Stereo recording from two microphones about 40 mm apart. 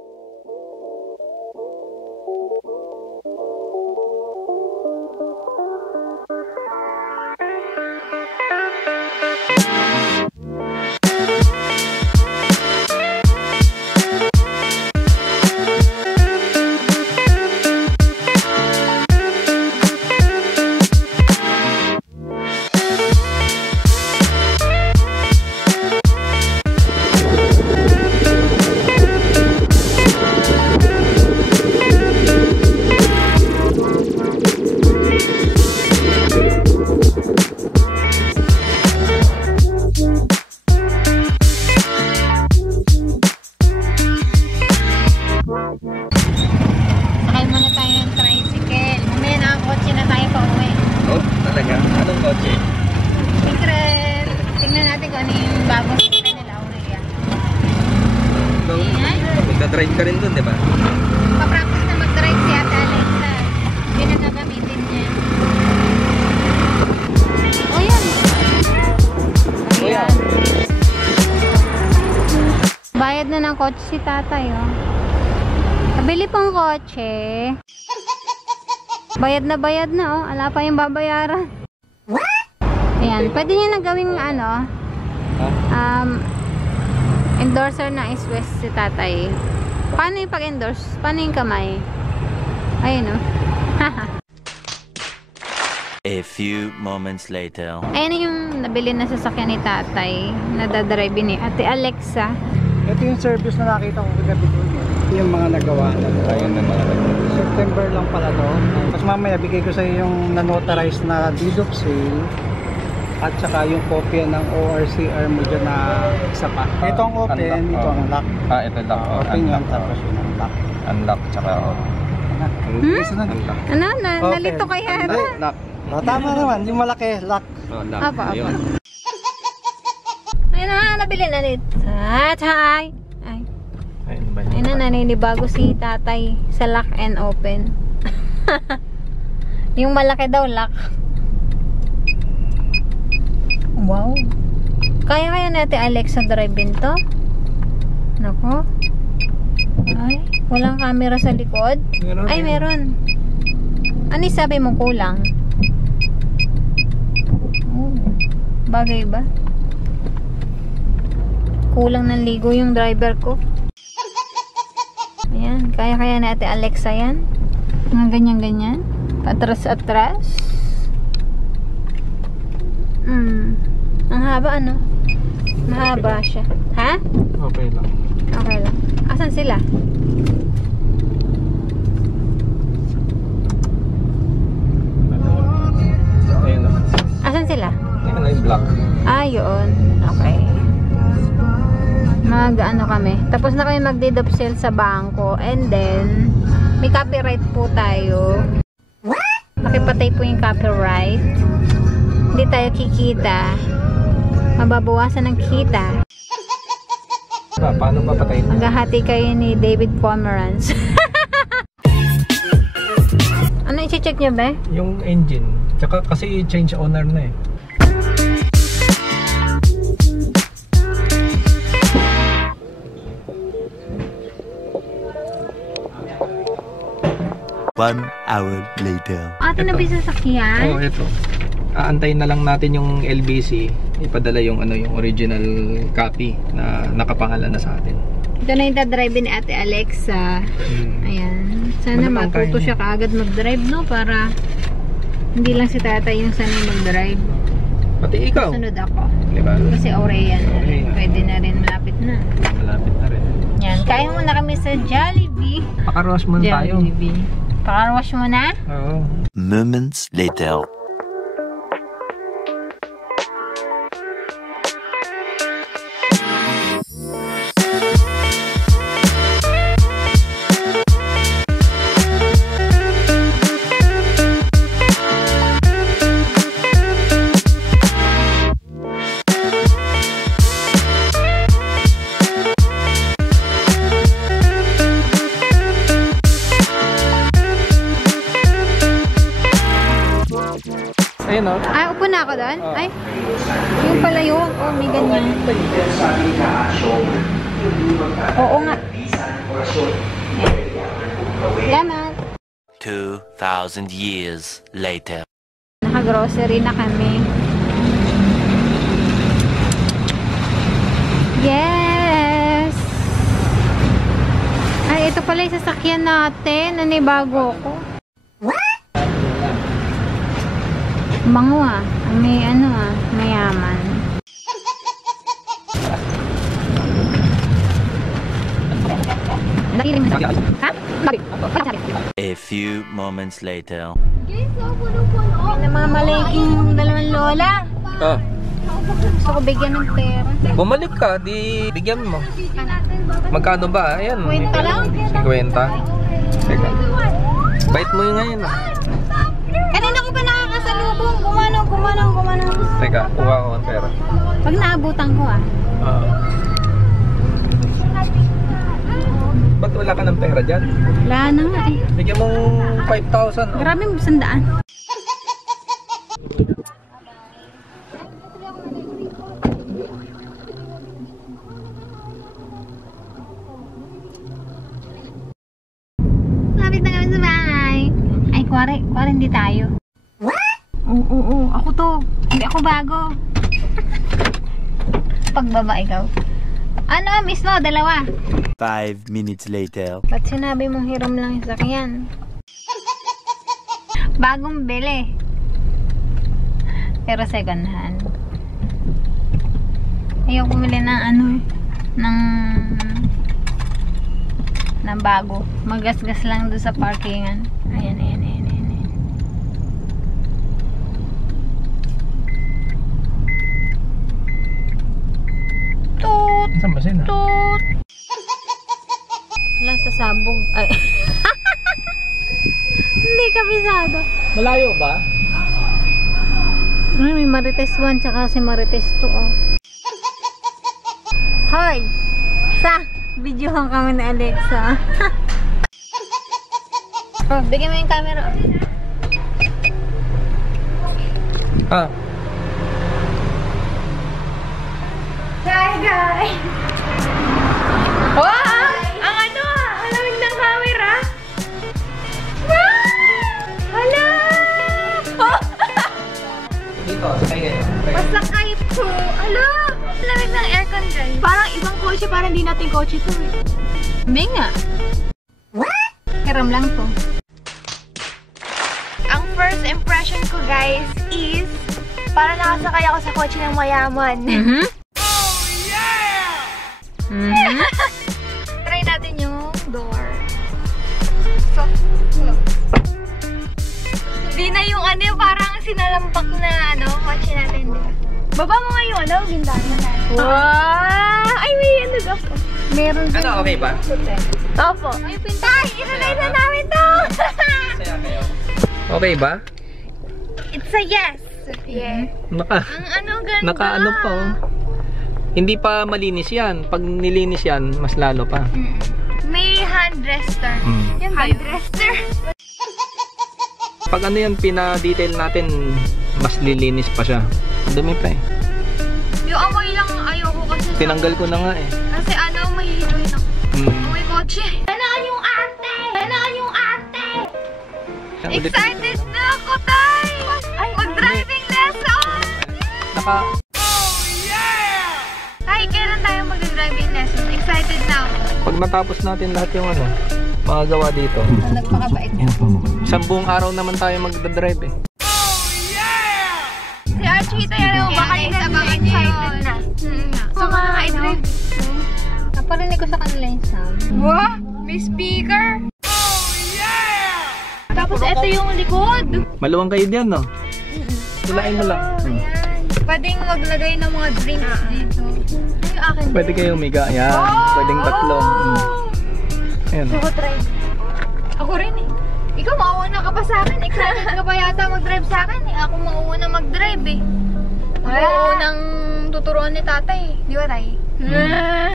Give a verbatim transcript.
Mag-drive ka rin dun, di ba? Pa-practice na mag-drive si Ate Alexa. Yun ang gagamitin niya. O yan. Ayan. Bayad na ng kotse si tatay, oh. Nabili pong kotse. Bayad na bayad na, oh. Ala pa yung babayaran. Ayan. Pwede niya na gawing, ano, um, endorser na is-west si tatay. Paano yung pag-endorse? Paano yung kamay? Ayun, oh. A few moments later. Ayun yung nabili na sasakyan ni tatay. Nadadrive ni Ate Alexa. Ito yung service na nakita ko kagabi ko. Yung mga nagawa na. Ayun na mga nagawa. September lang pala to. Tapos mamaya bigay ko sa iyo yung na-notarize na deed of sale. At saka yung kopya ng O R C R mo dyan na isa pa. Ito ang open, unlock, ito ang lock. Ah, ito lock. Uh, open yun, tapos yun ang lock. Unlock, tsaka open. Hmm? Unlock. Ano? Na, okay. Nalito kaya ito? Lock. Oh, tama naman, yung malaki, lock. Oh, lock. Apa, apa. Ayun na, nabili na rin. Tatay! Ay. Ayun na, naninibago si tatay sa lock and open. Yung malaki daw, lock. Wow. Kaya kaya natin Alexa drive-in to? Nako. Ay, walang camera sa likod? Meron, ay, meron. Ano sabi mo kulang? Oh, bagay ba? Kulang ng ligo yung driver ko. Ayan, kaya-kaya na Ate Alexa yan. Mga ganyan-ganyan. Atras-atras. Hmm. Ang haba, ano? Mahaba siya. Ha? Okay lang. Okay lang. Asan sila? Ayun na. Asan sila? Ayun na yung black. Ah, yun. Okay. Mag-ano kami. Tapos na kami mag-deed of sale sa bangko. And then, may copyright po tayo. Nakipatay po yung copyright. Hindi tayo kikita. Mababawasan ng kita. Pa, paano papatay? Maghahati kayo ni David Pomeranz. Ano i-check nyo ba? Yung engine. Tsaka kasi change owner na eh. One hour later. Ah, ito na bisa sakyan? Oo, oh, ito. Aantayin na lang natin yung L B C. Ipadala yung ano yung original copy na nakapangalan na sa atin. Ito na yung drive ni Ate Alexa. Hmm. Ayan. Sana ano matuto siya kaagad mag-drive, no? Para hindi lang si Tatay yung sanay mag-drive. Pati ikaw. Sunod ako. Diba? Kasi Aurean. Okay, pwede na rin. Malapit na. Malapit na rin. Yan. Kain muna kami sa Jollibee. Pakarush muna tayo. Jollibee. Pakarush muna? Oo. Moments later. Ay, upo na ako doon? Oh. Ay, yung pala yun. Oh, may ganyan. Oo nga. Salamat. two thousand years later. Naka-grocery na kami. Yes! Ay, ito pala yung sasakyan natin. Nanibago ko. What? Bango ah. May ano ah. Mayaman. A few moments later. Namamalaking dalawang lola. Ah. Gusto ko bigyan ng pera. Bumalik ka, di bigyan mo. Magkano ba? Ayan. Kwenta lang? Kwenta. Teka. Bait mo yung ngayon. Kanina ko pa nakakasalubong. Gumanong, gumanong, gumanong. Teka, kuha ko ng pera. Pag naabutan ko ah. Ah. Ba't wala ka ng pera dyan? Wala na nga eh. Bigyan mong five thousand. Oh. Grabe mo sandaan. Lapit na kami sa bahay. Ay, kuwari. Kuwari hindi tayo. What? Oo, oo, oo. Ako to. Hindi ako bago. Pagbaba ikaw. Ano, miss mo? Dalawa. Five minutes later. Ba't sinabi mong hiram lang yung sakyan? Bagong bili. Pero second hand. Ayaw bumili ng ano ng ng bago. Magasgas lang doon sa parkingan. Ayan, ayan, ayan, ayan, ayan. Toot! Saan ba sila? Toot! Wala sa sabog. Ay. Hindi kabisado. Malayo ba? Ay, may Marites one tsaka si Marites two. Oh. Hoy! Sa! Videohan kami ni Alexa. Oh, bigyan mo yung camera. Ah. Hi guys! Wow! Ang ano ah! Malamig ng camera! Wow! Hala! Oh! Dito, sakay. Pasakay po! Hala! Malamig ng aircon guys. Parang ibang kotse, parang hindi natin kotse to eh. Hindi nga. What? Hiram lang to. Ang first impression ko guys is parang nakasakay ako sa kotse ng mayaman. Mm-hmm. Mm-hmm. Try natin yung door. So, hindi na yung ano, parang sinalampak na ano, kotse natin. Baba mo nga yung ano, bintana natin. Wow! Ay, may ano ka po. Meron din. Ano, okay ba? Opo. Ay, pintay! Ilalay na namin to! Saya kayo. Okay ba? It's a yes. Yeah. Naka, ang ano, ganda. Naka ano pa oh. Hindi pa malinis yan. Pag nilinis yan, mas lalo pa. Mm. May hand rester. Mm. Yan ba hand rester? Pag ano yan, pina-detail natin, mas lilinis pa siya. Dumi pa eh. Yung amoy lang ayoko kasi. Tinanggal ko na nga eh. Kasi ano, mahihiluin ako. Mm. Amoy kotse. Ganaan yung arte! Ganaan yung arte! Excited na ako, tay! Mag-driving lesson! Naka... Ay, kailan tayo mag-driving lesson? Excited na ako. Pag natapos natin lahat yung ano, mga gawa dito. Oh, nagpakabait. Isang buong araw naman tayo mag-drive eh. Oh, yeah! Si Archie, tayo mo ba kanina bang excited na? So, makaka-drive. Naparinig ko sa kanila yung sound. Wow! May speaker! Oh, yeah! Tapos ito yung likod. Maluwang kayo diyan, no? Sulain mo lang. Pwedeng maglagay ng mga drinks dito. Akin pwede kayo umiga. Yan. Oh! Pwedeng tatlo. Mm. Ayan. So, try. Ako rin eh. Ikaw mauuna ka pa sa akin. Excited ka pa yata mag-drive sa akin eh. Ako mauuna mag-drive eh. Ako unang tuturuan ni tatay. Di ba tayo? Hmm.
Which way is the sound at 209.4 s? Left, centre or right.
Right.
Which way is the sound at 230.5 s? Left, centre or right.
Centre.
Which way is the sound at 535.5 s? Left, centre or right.
Centre.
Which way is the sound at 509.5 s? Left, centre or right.
Centre.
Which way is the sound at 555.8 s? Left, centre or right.
Centre.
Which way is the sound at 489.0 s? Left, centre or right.
Centre.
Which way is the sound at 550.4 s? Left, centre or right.
Centre.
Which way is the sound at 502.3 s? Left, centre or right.
Right.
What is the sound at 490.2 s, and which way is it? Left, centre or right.
Music, centre.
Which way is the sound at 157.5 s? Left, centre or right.
Right.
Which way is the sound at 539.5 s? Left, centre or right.
Centre.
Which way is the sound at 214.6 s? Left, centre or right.
Centre.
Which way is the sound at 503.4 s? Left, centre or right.
Right.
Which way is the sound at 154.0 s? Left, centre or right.
Centre.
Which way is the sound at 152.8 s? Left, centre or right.
Right.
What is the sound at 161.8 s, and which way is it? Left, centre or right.
Speech, centre.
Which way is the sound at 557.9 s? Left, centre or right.
Centre.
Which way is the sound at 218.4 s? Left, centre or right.
Centre.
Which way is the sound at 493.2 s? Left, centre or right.
Right.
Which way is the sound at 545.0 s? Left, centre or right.
Centre.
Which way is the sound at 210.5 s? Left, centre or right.
Centre.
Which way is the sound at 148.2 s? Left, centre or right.
Centre.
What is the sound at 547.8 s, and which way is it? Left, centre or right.
Music, centre.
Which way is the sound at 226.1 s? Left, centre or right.
Right.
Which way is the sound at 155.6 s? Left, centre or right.
Centre.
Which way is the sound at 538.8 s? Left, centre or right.
Right.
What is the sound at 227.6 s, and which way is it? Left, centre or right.
Speech, centre.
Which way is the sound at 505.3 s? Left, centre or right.
Right.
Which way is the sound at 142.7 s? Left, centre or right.
Right.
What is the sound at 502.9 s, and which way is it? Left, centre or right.
A woman's voice, centre.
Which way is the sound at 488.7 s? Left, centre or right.
Centre.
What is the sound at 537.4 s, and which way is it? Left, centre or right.
Music, centre.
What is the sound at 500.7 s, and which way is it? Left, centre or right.
A woman's voice, centre.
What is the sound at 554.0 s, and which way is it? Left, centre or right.
Speech, centre.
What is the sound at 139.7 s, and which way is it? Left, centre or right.
Speech, centre.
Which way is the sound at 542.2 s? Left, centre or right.
Centre.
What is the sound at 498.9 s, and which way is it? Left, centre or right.
Speech, right.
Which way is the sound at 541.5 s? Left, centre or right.
Centre.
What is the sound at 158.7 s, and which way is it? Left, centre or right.
A woman's voice, left.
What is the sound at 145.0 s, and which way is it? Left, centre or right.
Speech, centre.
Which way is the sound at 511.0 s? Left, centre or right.
Centre.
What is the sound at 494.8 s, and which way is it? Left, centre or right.
Speech, centre.